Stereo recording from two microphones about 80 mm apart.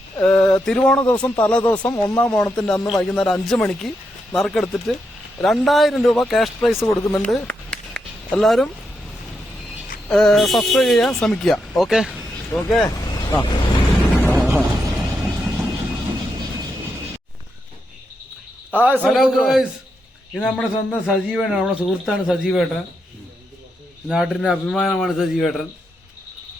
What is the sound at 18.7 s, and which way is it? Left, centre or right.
A man's voice, right.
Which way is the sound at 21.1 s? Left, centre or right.
Centre.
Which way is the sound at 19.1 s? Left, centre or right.
Centre.